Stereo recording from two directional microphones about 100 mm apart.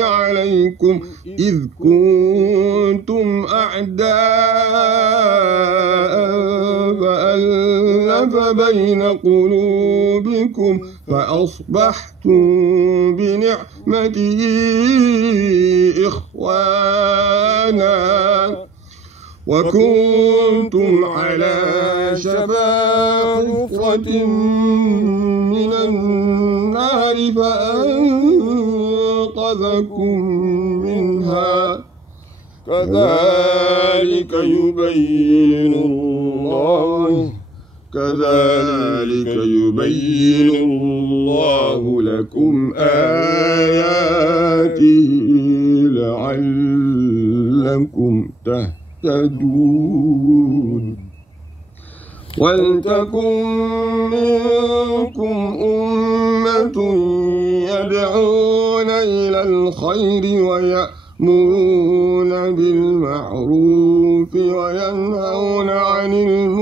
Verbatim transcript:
عليكم إذ كنتم أعداء فألف بين قلوبكم فأصبحتم بنعمته إخوانا وكنتم على شفا حفرة من النار فأنقذكم منها كذلك يبين الله كذلك يبين الله لكم آياته لعلكم تهتدون ولتكن منكم أمة يدعون إلى الخير ويأمرون بالمعروف وينهون عن المنكر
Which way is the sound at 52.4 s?
15° left (ahead or behind).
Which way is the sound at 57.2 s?
15° left (ahead or behind).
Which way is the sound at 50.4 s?
20° left (ahead or behind).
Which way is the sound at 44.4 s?
35° left (ahead or behind).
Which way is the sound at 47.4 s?
35° left (ahead or behind).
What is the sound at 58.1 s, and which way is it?
Speech, 50° right (ahead or behind).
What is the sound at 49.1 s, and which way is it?
Mantra, 15° left (ahead or behind).